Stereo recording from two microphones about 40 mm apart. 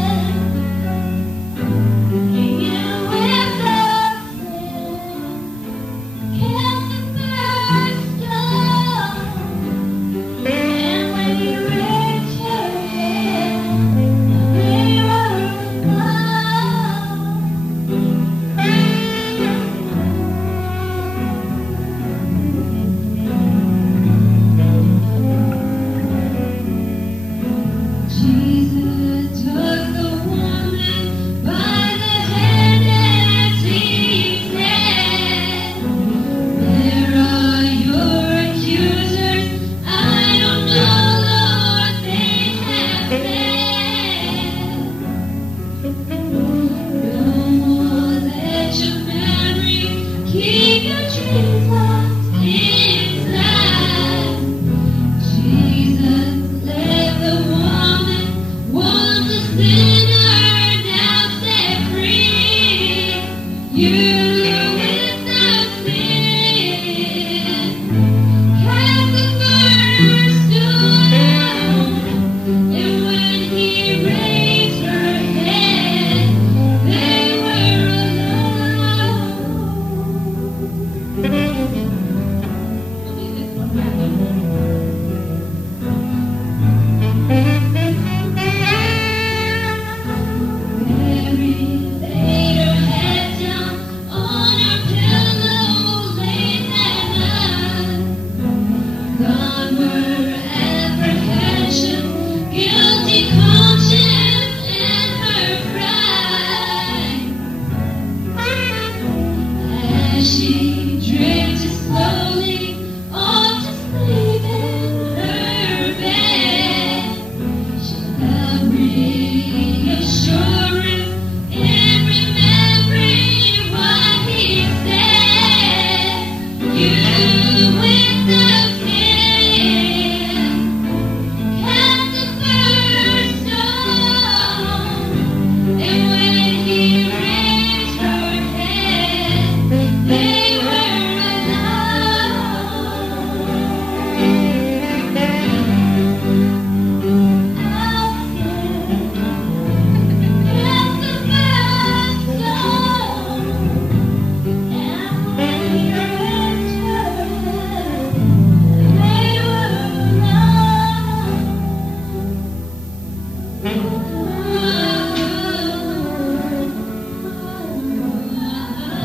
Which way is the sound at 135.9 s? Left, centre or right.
Left.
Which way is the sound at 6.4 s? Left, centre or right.
Left.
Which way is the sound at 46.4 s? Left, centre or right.
Centre.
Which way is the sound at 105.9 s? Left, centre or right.
Centre.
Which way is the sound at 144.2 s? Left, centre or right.
Centre.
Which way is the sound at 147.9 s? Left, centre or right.
Centre.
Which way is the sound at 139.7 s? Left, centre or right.
Centre.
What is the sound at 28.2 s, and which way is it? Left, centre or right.
Music, centre.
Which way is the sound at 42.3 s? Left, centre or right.
Centre.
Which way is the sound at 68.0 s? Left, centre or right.
Centre.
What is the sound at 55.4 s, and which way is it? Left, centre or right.
Music, centre.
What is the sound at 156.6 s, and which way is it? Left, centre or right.
Music, centre.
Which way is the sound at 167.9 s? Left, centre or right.
Centre.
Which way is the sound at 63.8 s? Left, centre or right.
Centre.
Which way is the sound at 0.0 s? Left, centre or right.
Centre.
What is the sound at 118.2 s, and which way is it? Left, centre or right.
Music, centre.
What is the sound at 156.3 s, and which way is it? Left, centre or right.
Music, left.